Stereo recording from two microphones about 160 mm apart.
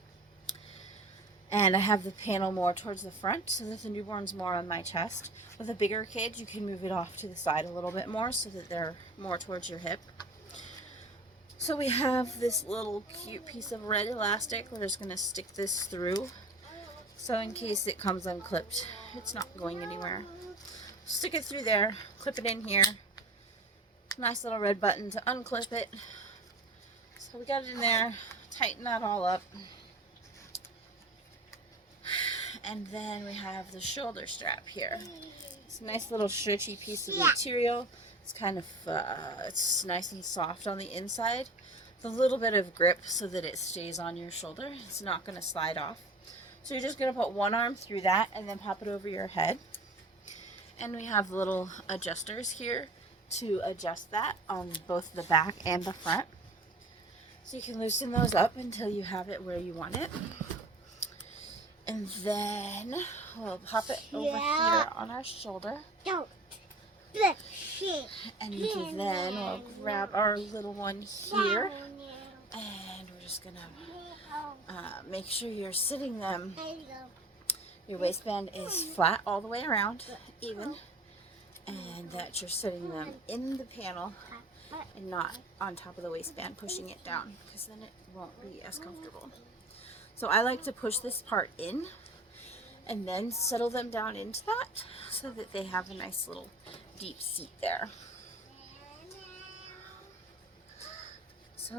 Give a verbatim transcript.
And I have the panel more towards the front so that the newborn's more on my chest. With the bigger kids, you can move it off to the side a little bit more so that they're more towards your hip. So we have this little cute piece of red elastic. We're just going to stick this through. So in case it comes unclipped, it's not going anywhere. Stick it through there, clip it in here. Nice little red button to unclip it. So we got it in there, tighten that all up. And then we have the shoulder strap here. It's a nice little stretchy piece of material. It's kind of, uh, it's nice and soft on the inside. With a little bit of grip so that it stays on your shoulder. It's not going to slide off. So you're just going to put one arm through that and then pop it over your head. And we have little adjusters here to adjust that on both the back and the front. So you can loosen those up until you have it where you want it. And then we'll pop it over yeah. here on our shoulder. Don't. And then we'll grab our little one here. And we're just going to uh, make sure you're sitting them. Your waistband is flat all the way around, even. And that you're sitting them in the panel and not on top of the waistband, pushing it down, because then it won't be as comfortable. So I like to push this part in and then settle them down into that so that they have a nice little deep seat there. So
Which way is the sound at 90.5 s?
40° left (ahead or behind).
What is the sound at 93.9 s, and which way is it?
A woman's voice, 15° left (ahead or behind).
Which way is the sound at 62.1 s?
45° left (ahead or behind).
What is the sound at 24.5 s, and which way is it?
Speech, 35° left (ahead or behind).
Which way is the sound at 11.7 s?
40° left (ahead or behind).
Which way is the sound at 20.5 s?
25° left (ahead or behind).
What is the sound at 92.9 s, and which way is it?
Speech, 40° left (ahead or behind).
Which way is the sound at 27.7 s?
20° left (ahead or behind).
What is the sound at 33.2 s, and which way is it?
Speech, 35° left (ahead or behind).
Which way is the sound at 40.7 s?
40° left (ahead or behind).